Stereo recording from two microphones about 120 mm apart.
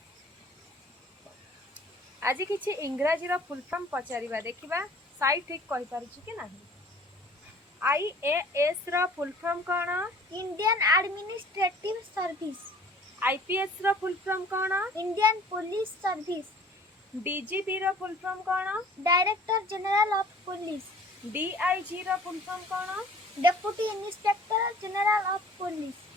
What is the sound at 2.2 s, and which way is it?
A woman's voice, 25° right (ahead or behind).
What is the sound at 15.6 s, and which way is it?
A child's voice, 30° right (ahead or behind).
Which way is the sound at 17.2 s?
20° right (ahead or behind).